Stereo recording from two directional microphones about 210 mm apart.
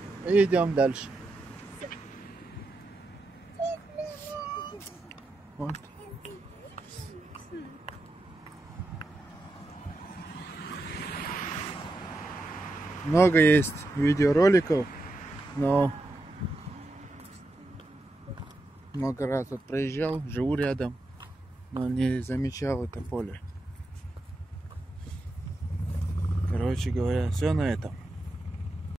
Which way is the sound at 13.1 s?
10° left (ahead or behind).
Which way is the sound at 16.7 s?
35° right (ahead or behind).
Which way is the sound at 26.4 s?
5° left (ahead or behind).